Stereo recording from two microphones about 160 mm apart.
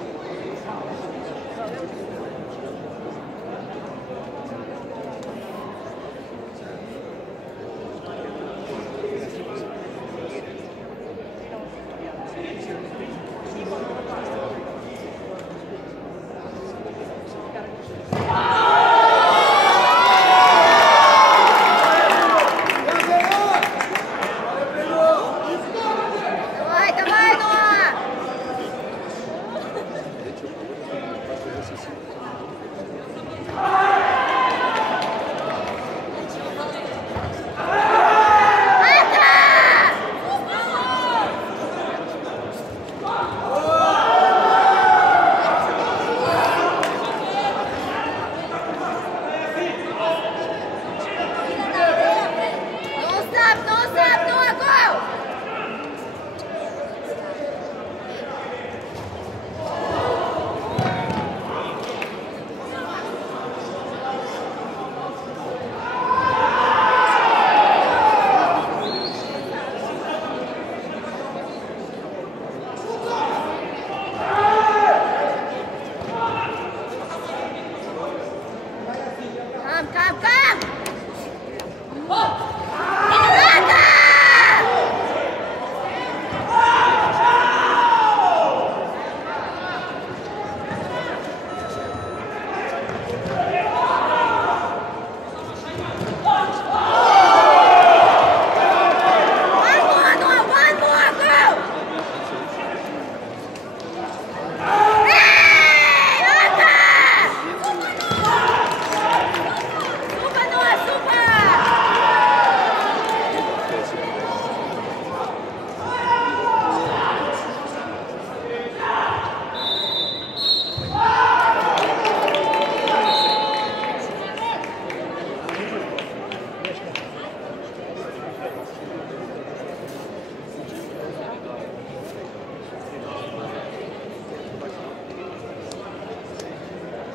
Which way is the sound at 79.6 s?
75° left (ahead or behind).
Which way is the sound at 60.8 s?
Centre (ahead or behind).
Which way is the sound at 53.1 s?
75° left (ahead or behind).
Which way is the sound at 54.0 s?
75° left (ahead or behind).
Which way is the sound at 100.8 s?
75° left (ahead or behind).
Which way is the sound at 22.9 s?
Centre (ahead or behind).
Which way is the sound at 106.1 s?
Centre (ahead or behind).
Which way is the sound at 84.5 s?
Centre (ahead or behind).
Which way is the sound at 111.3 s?
Centre (ahead or behind).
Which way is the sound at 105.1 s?
75° left (ahead or behind).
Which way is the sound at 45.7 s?
Centre (ahead or behind).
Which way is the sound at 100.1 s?
Centre (ahead or behind).